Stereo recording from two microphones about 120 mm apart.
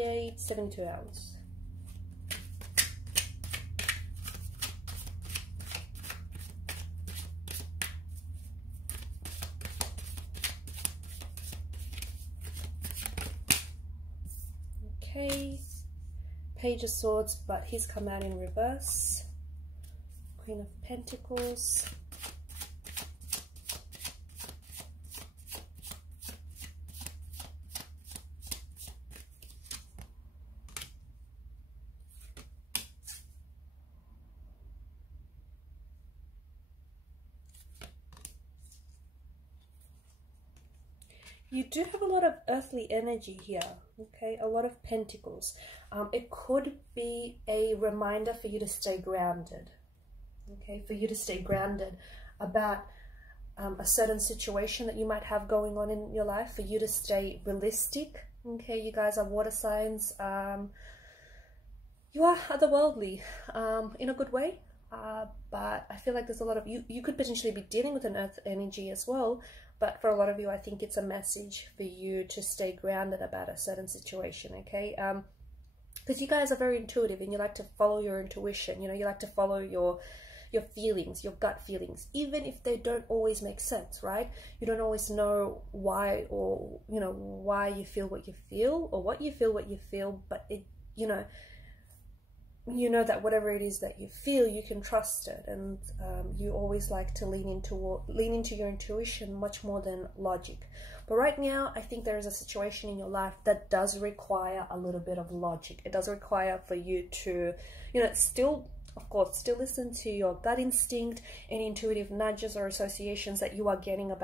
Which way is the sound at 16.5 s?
55° right (ahead or behind).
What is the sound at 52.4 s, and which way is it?
A woman's voice, 30° right (ahead or behind).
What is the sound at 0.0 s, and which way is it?
Speech, 55° right (ahead or behind).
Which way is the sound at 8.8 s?
75° right (ahead or behind).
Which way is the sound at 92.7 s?
20° right (ahead or behind).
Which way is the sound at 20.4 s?
65° right (ahead or behind).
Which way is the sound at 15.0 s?
50° right (ahead or behind).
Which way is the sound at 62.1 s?
30° right (ahead or behind).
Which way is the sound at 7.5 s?
90° right.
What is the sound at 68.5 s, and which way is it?
Speech, 25° right (ahead or behind).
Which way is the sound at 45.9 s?
40° right (ahead or behind).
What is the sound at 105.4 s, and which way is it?
A woman's voice, 20° right (ahead or behind).